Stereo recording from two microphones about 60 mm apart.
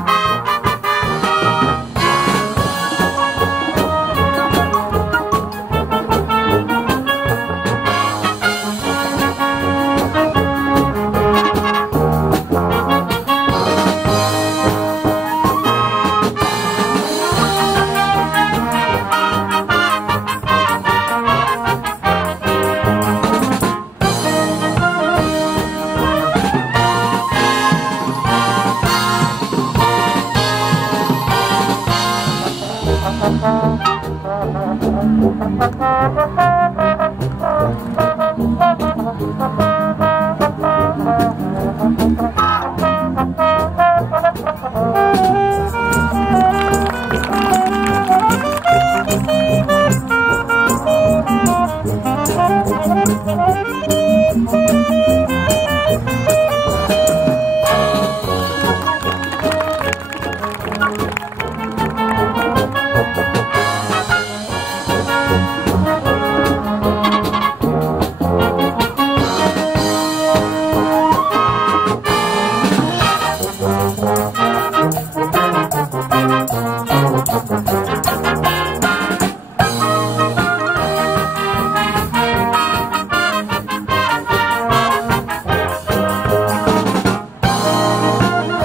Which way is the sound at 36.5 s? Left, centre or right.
Right.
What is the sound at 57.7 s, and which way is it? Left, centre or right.
Music, left.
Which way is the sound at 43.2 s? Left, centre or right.
Right.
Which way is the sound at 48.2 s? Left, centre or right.
Centre.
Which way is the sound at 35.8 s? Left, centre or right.
Right.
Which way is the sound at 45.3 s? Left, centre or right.
Centre.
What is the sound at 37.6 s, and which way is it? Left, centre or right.
Music, right.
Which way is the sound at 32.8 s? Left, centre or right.
Centre.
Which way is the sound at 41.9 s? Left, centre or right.
Left.